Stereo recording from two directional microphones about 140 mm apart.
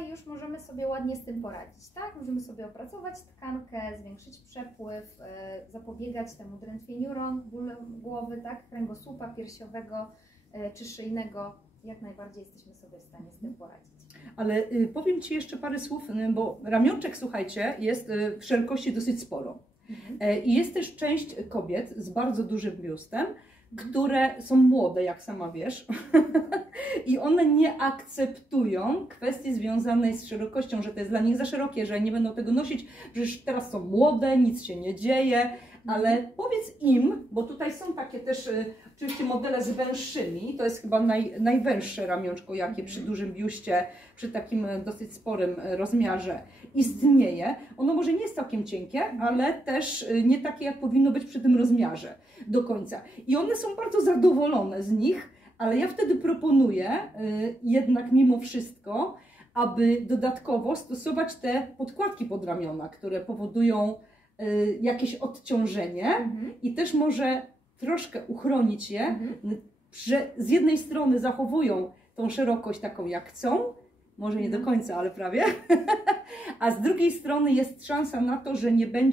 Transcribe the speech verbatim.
już możemy sobie ładnie z tym poradzić, tak? Możemy sobie opracować tkankę, zwiększyć przepływ, zapobiegać temu drętwieniu rąk, bólom głowy, tak? Kręgosłupa piersiowego czy szyjnego. Jak najbardziej jesteśmy sobie w stanie z tym poradzić. Ale powiem Ci jeszcze parę słów, bo ramionczek, słuchajcie, jest w szerokości dosyć sporo. Mhm. I jest też część kobiet z bardzo dużym biustem, które są młode, jak sama wiesz, i one nie akceptują kwestii związanej z szerokością, że to jest dla nich za szerokie, że nie będą tego nosić, że już teraz są młode, nic się nie dzieje, ale powiedz im, bo tutaj są takie też oczywiście modele z węższymi, to jest chyba naj, najwęższe ramionczko, jakie przy dużym biuście, przy takim dosyć sporym rozmiarze istnieje. Ono może nie jest całkiem cienkie, ale też nie takie, jak powinno być przy tym rozmiarze do końca. I one są bardzo zadowolone z nich, ale ja wtedy proponuję jednak mimo wszystko, aby dodatkowo stosować te podkładki pod ramiona, które powodują jakieś odciążenie mhm. i też może troszkę uchronić je, mhm. że z jednej strony zachowują tą szerokość taką jak chcą, może nie do końca, ale prawie, a z drugiej strony jest szansa na to, że nie będzie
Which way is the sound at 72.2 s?
10° right (ahead or behind).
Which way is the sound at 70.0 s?
10° right (ahead or behind).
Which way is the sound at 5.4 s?
20° left (ahead or behind).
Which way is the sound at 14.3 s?
10° right (ahead or behind).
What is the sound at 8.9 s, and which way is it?
A woman's voice, 25° left (ahead or behind).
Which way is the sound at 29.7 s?
10° right (ahead or behind).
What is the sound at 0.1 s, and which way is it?
A woman's voice, 20° left (ahead or behind).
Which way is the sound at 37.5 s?
25° right (ahead or behind).